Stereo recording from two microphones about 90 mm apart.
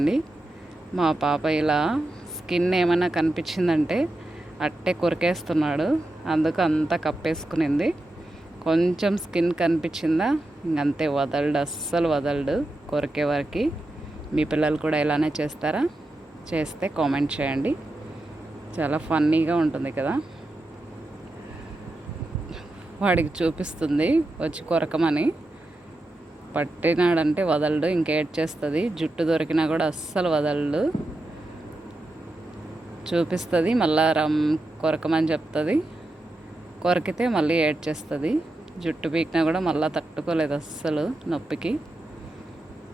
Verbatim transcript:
అండి మా పాప ఇలా స్కిన్ ఏమైనా కనిపించిందంటే అట్టే కొరికేస్తున్నాడు, అందుకు అంతా కప్పేసుకునింది. కొంచెం స్కిన్ కనిపించిందా ఇంకంతే, వదలడు, అస్సలు వదలడు కొరికే వరకు. మీ పిల్లలు కూడా ఇలానే చేస్తారా? చేస్తే కామెంట్ చేయండి, చాలా ఫన్నీగా ఉంటుంది కదా. వాడికి చూపిస్తుంది వచ్చి కొరకమని, పట్టినాడంటే వదలడు, ఇంకేడ్ చేస్తుంది. జుట్టు దొరికినా కూడా అస్సలు వదలడు, చూపిస్తుంది, మళ్ళా రమ్ కొరకమని చెప్తుంది. కొరికితే మళ్ళీ ఏడ్ చేస్తుంది. జుట్టు పీకినా కూడా మళ్ళీ తట్టుకోలేదు అస్సలు నొప్పికి.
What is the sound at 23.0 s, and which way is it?
Speech, 15° right (ahead or behind).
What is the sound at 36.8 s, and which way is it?
Speech, 10° right (ahead or behind).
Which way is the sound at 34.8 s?
10° right (ahead or behind).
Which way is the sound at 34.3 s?
Centre (ahead or behind).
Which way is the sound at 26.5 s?
20° right (ahead or behind).